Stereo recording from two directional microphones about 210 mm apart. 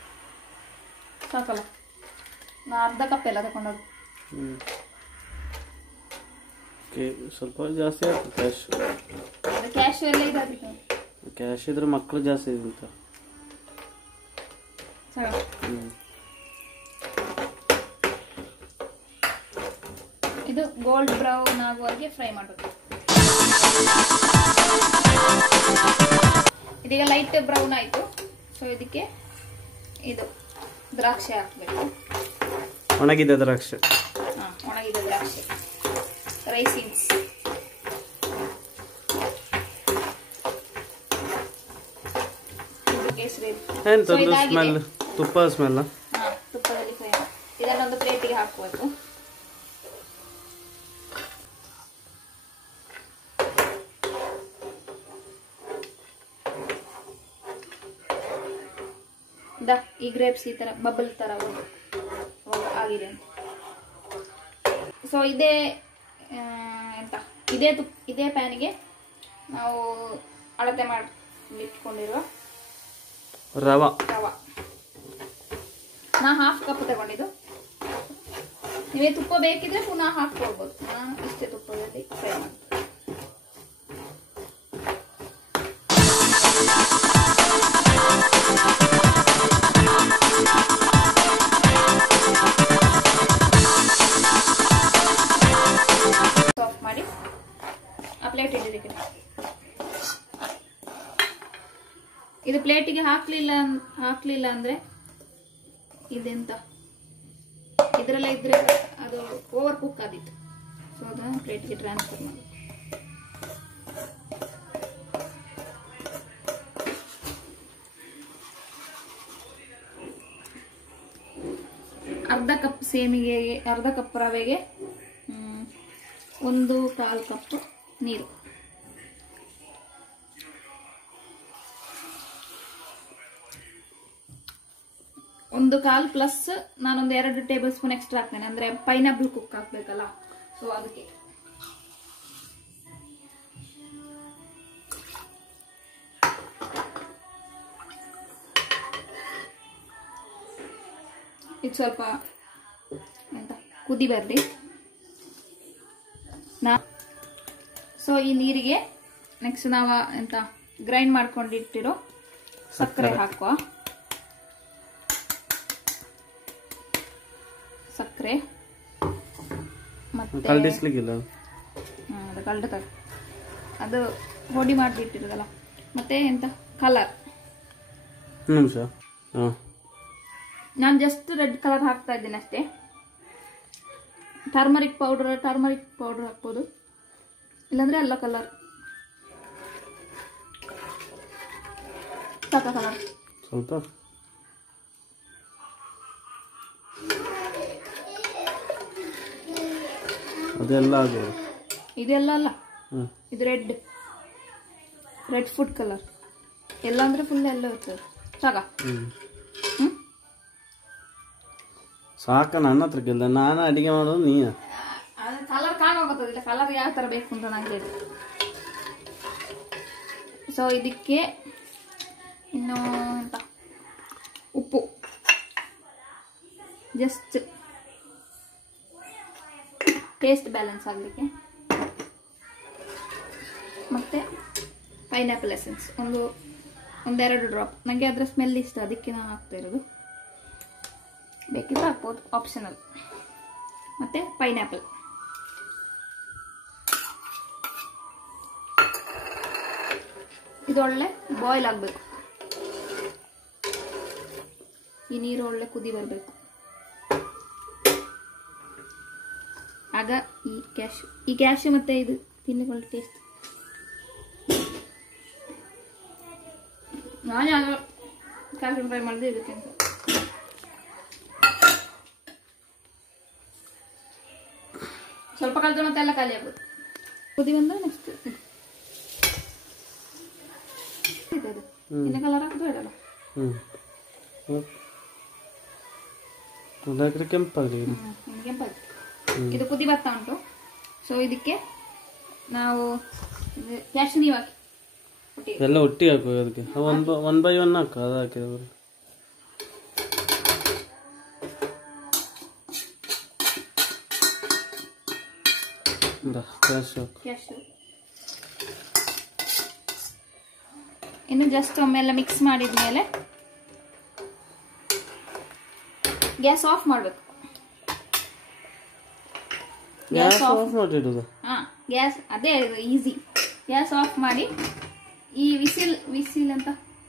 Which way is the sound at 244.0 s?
30° left (ahead or behind).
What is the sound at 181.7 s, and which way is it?
A woman's voice, 10° left (ahead or behind).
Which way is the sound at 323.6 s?
10° left (ahead or behind).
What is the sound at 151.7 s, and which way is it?
A woman's voice, 25° left (ahead or behind).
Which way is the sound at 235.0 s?
35° left (ahead or behind).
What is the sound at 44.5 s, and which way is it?
Speech, centre (ahead or behind).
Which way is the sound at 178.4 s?
15° left (ahead or behind).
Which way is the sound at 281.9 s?
10° left (ahead or behind).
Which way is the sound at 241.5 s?
10° left (ahead or behind).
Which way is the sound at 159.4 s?
40° left (ahead or behind).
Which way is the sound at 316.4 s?
25° left (ahead or behind).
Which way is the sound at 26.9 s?
30° left (ahead or behind).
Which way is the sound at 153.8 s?
30° left (ahead or behind).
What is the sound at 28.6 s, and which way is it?
A man's voice, 30° left (ahead or behind).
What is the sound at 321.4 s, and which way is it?
A woman's voice, 30° left (ahead or behind).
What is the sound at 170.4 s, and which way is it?
A woman's voice, 15° left (ahead or behind).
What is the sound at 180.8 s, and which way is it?
A woman's voice, 35° left (ahead or behind).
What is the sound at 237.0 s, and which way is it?
Speech, 35° left (ahead or behind).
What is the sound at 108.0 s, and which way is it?
A woman's voice, 30° left (ahead or behind).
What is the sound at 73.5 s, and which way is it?
Speech, 5° left (ahead or behind).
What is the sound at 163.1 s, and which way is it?
A woman's voice, 30° left (ahead or behind).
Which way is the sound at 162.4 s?
15° left (ahead or behind).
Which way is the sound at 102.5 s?
25° left (ahead or behind).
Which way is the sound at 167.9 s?
30° left (ahead or behind).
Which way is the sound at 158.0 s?
30° left (ahead or behind).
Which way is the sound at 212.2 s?
15° left (ahead or behind).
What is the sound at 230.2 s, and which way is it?
A woman's voice, 25° left (ahead or behind).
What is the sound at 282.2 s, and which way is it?
Speech, 30° left (ahead or behind).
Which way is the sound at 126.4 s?
30° left (ahead or behind).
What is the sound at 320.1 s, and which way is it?
A woman's voice, 20° left (ahead or behind).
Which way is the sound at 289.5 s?
30° left (ahead or behind).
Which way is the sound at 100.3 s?
20° right (ahead or behind).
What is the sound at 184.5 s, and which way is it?
A woman's voice, 25° left (ahead or behind).